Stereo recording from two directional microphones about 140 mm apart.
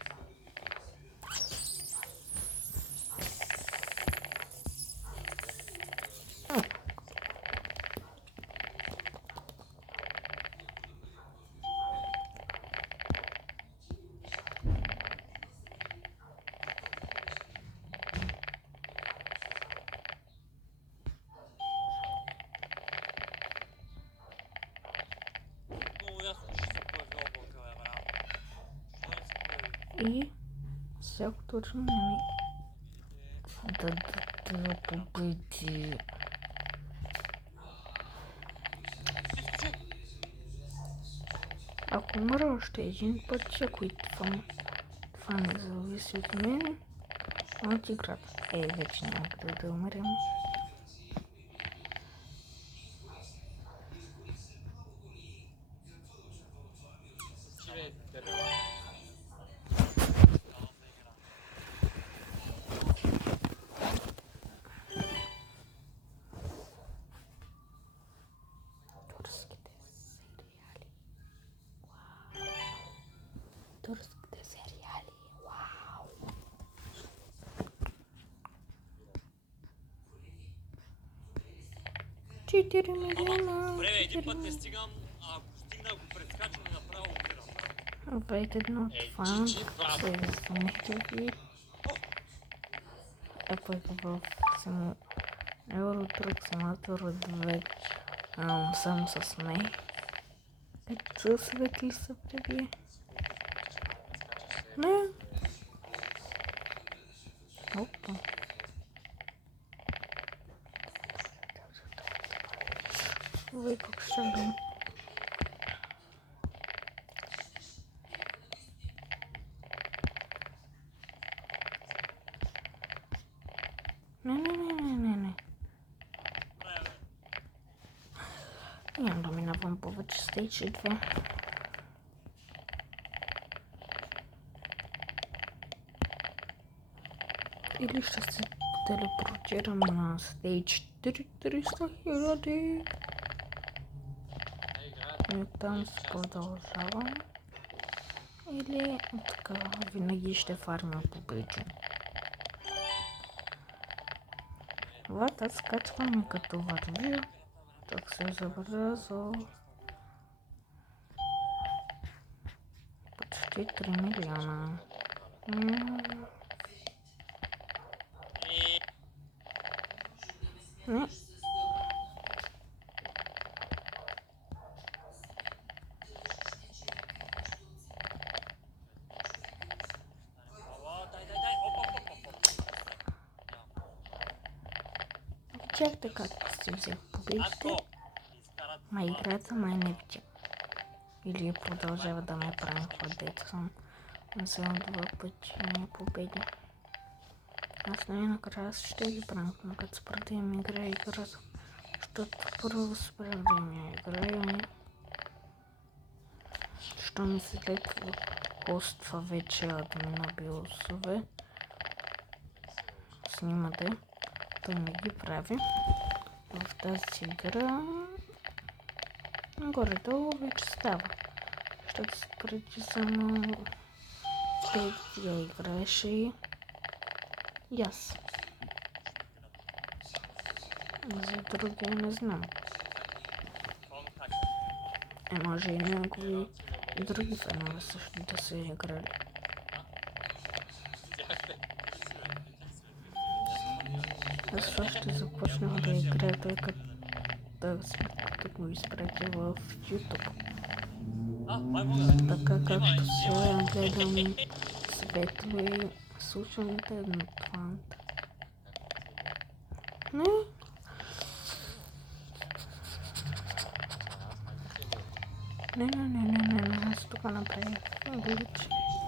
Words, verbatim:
И все точно не да да побити. Ако умра още един път, ако и това, това не зависи от мен, от играта. Е, вече няма къде да умрем. Турските сериали, вау! четири милиона! Добре, един път не стигам, а ако стигна, ако предскачаме направо умирам. Вейте едно това, се изсумихте ви. Е пък в Euro Truck Simulator две, само с нея. Ето светли са пребие. Не. Опа. Ой, как шагом. Не, не, не, не, не, не. Няма да минавам повече стейдж два. Или ще се телепортирам на стейдж триста хиляди. И там се продължавам. Или така винаги ще фармя победи. Вот, аз скачвам като вървя. Так се забързал. Почти три милиона. Не. Видяхте как си взех победите, ма играта май не видя. Или продължава да ме пранква, дето съм взел два пъти победи. Аз най-накрая ще ги пранкна, като спра да им играя играта, защото първо спра да им играя, що ми се след хоства вече админа биосове, снимате, той не ги прави в тази игра. Горе-долу вече става, защото преди само тези я играеше и аз. За другия не знам. Е, може и негови и други фенове също да се играли. Аз ще започнах да играя той като да го изпратя в YouTube. Така както сега гледам Светло и слушаните еднопланта. Не? Не, не, не, не, не, аз тук направих глич.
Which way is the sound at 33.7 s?
35° left (ahead or behind).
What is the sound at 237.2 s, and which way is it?
Speech, 35° left (ahead or behind).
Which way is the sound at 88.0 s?
20° right (ahead or behind).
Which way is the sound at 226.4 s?
30° left (ahead or behind).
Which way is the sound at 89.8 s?
40° left (ahead or behind).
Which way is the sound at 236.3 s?
35° left (ahead or behind).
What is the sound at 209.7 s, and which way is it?
Speech, 30° left (ahead or behind).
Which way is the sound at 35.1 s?
15° right (ahead or behind).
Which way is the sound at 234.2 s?
35° left (ahead or behind).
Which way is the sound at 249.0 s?
35° left (ahead or behind).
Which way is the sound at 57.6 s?
40° left (ahead or behind).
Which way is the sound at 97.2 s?
35° left (ahead or behind).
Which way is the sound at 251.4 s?
40° left (ahead or behind).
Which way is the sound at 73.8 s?
45° right (ahead or behind).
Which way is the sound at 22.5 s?
35° left (ahead or behind).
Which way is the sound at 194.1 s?
35° left (ahead or behind).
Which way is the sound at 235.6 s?
35° left (ahead or behind).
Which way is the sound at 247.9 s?
35° left (ahead or behind).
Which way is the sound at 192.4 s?
35° left (ahead or behind).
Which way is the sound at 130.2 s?
35° left (ahead or behind).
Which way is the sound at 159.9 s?
35° left (ahead or behind).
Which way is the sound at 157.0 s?
35° left (ahead or behind).